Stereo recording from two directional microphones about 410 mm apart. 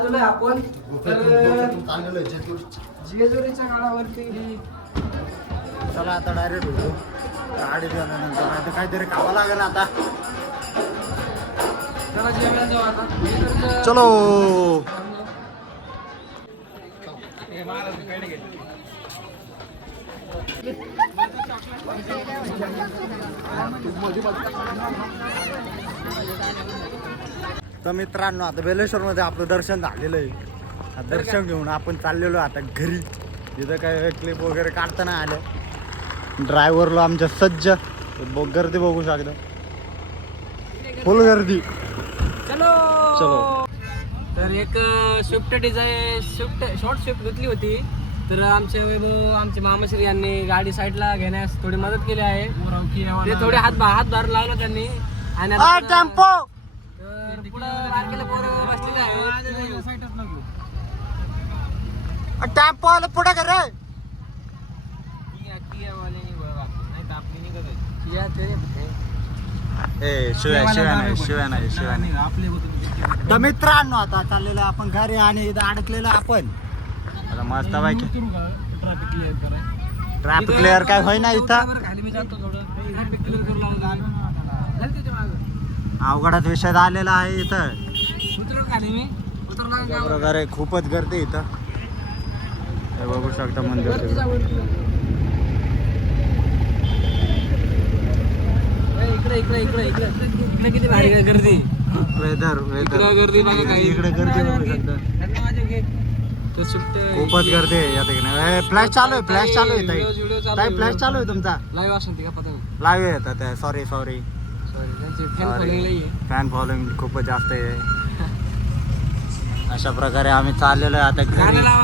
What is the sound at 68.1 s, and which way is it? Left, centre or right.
Speech, centre.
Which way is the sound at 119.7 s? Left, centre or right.
Centre.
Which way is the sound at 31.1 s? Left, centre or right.
Centre.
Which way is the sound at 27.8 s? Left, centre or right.
Centre.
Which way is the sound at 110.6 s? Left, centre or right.
Centre.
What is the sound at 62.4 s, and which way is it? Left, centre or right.
Speech, centre.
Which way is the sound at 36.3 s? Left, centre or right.
Centre.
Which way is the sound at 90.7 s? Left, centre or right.
Centre.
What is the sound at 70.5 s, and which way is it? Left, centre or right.
Speech, centre.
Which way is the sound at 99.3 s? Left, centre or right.
Centre.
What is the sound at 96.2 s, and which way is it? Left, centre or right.
Vehicle, centre.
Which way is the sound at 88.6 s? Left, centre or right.
Centre.